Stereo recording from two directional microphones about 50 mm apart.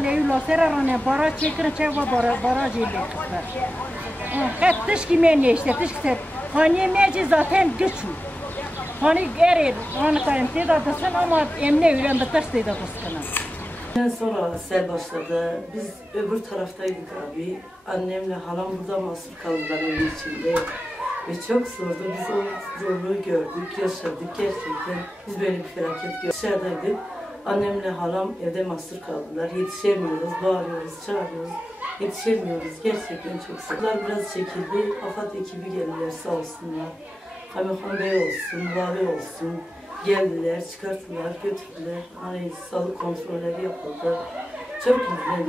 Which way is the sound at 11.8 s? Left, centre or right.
Right.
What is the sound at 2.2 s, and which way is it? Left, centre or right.
Speech, left.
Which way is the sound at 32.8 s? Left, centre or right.
Centre.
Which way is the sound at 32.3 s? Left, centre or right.
Centre.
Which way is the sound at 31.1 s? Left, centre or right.
Centre.